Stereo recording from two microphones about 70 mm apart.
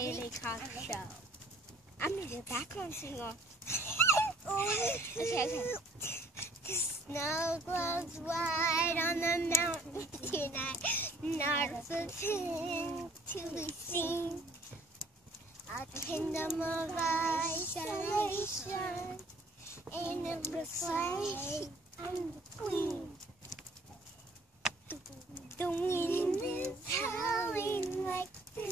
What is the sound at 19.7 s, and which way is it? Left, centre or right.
Child singing, left.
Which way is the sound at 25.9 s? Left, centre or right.
Left.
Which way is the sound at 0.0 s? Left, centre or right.
Left.